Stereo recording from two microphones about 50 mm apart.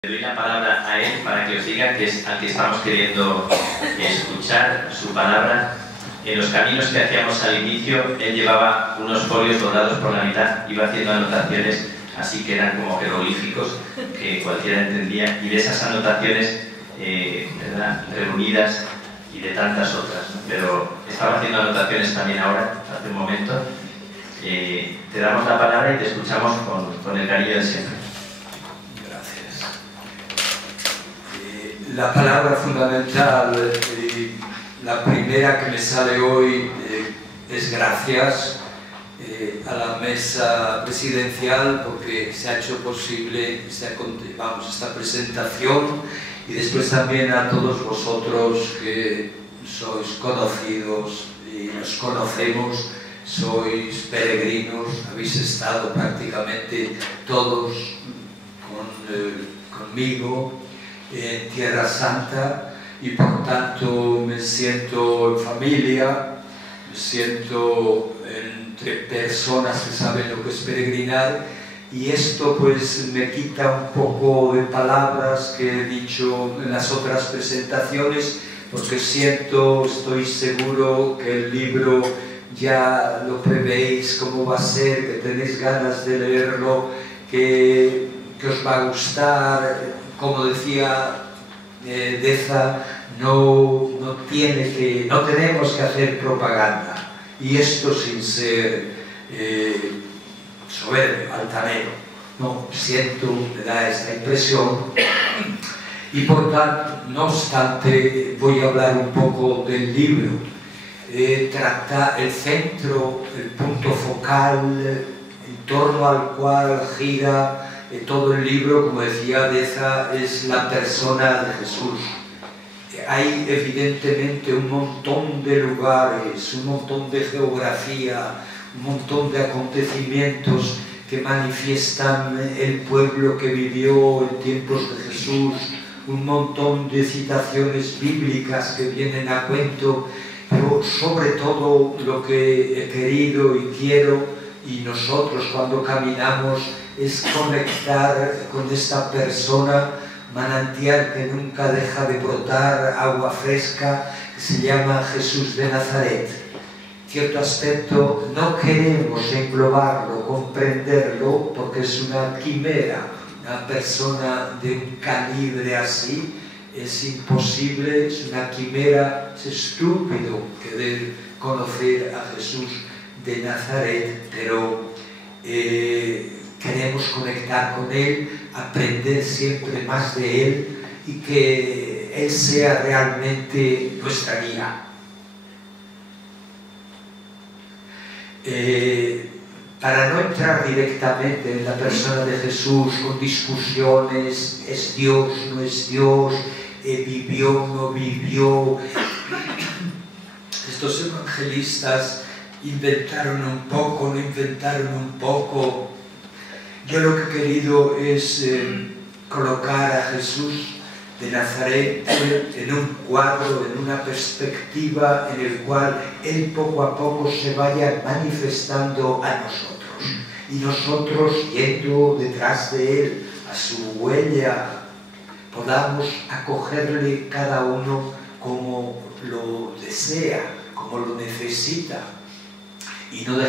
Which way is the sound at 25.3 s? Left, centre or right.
Centre.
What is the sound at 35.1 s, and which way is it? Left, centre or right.
Speech, centre.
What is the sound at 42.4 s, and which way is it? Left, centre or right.
Speech, centre.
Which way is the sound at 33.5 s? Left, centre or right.
Left.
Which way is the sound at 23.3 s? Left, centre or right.
Centre.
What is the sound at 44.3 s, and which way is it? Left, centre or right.
Speech, centre.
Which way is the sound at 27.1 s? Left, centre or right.
Centre.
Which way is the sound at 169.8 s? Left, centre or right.
Centre.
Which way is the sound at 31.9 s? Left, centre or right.
Centre.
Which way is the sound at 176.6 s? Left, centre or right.
Centre.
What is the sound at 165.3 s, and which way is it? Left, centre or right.
A man's voice, centre.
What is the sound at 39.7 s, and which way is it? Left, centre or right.
Speech, centre.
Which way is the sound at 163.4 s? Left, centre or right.
Centre.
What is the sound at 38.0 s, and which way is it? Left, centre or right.
Speech, centre.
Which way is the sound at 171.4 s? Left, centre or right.
Centre.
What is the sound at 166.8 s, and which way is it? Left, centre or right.
A man's voice, centre.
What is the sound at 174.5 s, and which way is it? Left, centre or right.
A man's voice, centre.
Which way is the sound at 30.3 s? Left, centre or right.
Left.